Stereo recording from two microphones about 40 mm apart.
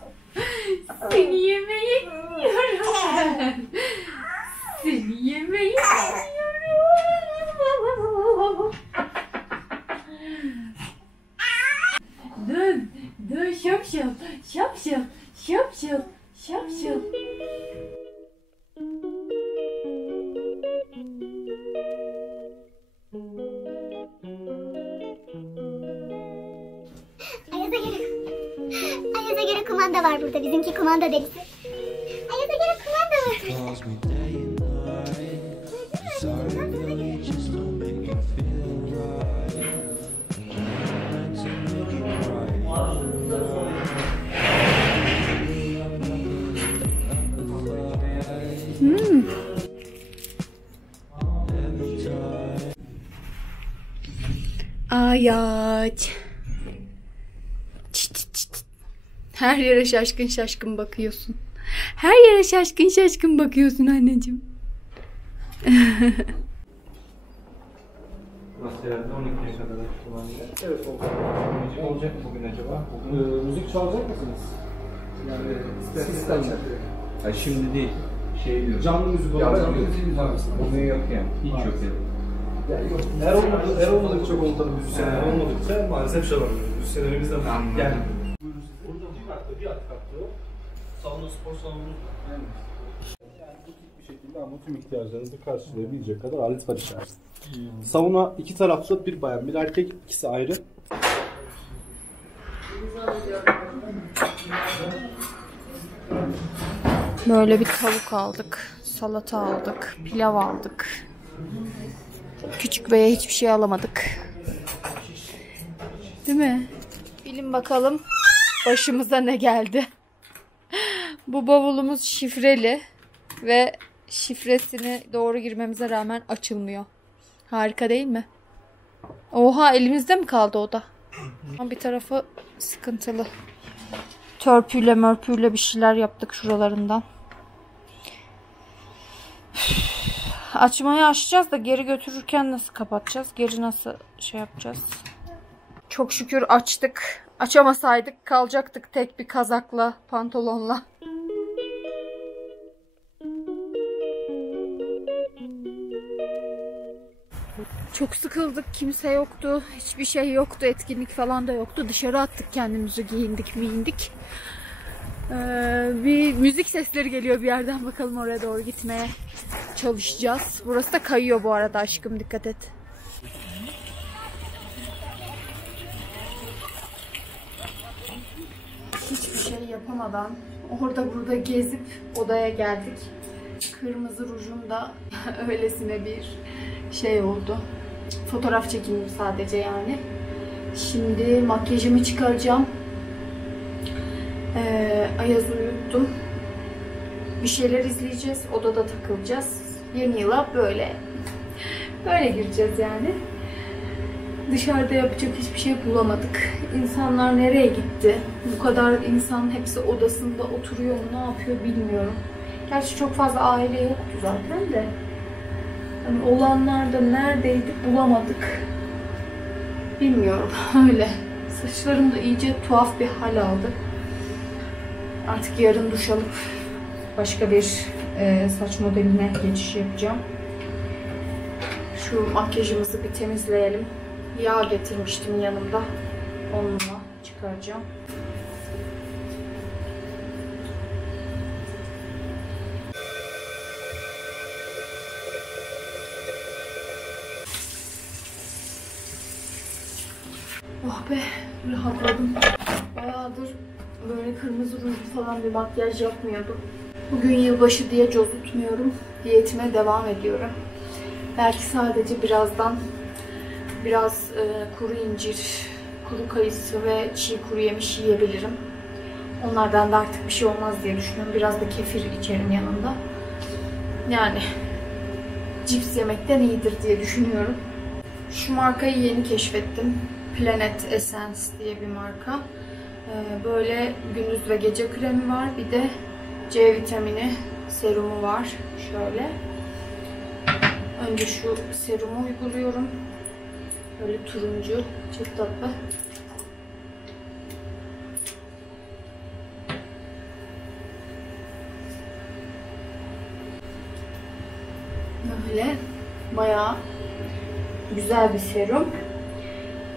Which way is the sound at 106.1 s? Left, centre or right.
Right.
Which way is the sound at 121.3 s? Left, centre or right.
Centre.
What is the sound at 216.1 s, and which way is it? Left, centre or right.
A woman's voice, centre.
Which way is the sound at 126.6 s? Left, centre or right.
Centre.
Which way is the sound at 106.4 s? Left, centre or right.
Centre.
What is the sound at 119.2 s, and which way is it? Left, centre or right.
Speech, left.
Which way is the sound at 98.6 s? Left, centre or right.
Centre.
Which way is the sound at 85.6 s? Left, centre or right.
Right.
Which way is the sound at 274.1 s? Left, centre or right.
Centre.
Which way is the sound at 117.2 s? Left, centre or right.
Centre.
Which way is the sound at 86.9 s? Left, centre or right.
Right.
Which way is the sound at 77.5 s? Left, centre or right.
Right.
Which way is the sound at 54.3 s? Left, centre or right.
Right.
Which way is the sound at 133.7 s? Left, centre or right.
Centre.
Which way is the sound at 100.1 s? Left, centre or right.
Right.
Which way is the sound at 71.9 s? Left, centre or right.
Right.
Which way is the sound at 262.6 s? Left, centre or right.
Centre.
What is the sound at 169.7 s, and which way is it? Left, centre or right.
A woman's voice, right.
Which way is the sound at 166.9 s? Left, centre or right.
Right.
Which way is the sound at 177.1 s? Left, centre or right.
Left.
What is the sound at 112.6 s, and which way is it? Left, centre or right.
A woman's voice, centre.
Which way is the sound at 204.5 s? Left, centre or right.
Centre.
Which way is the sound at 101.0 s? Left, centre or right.
Centre.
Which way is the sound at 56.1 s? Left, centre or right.
Right.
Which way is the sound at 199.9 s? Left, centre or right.
Centre.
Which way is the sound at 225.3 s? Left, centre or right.
Centre.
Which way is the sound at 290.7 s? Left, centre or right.
Centre.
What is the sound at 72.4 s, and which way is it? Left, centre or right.
A man's voice, right.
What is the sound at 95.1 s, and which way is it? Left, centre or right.
Speech, right.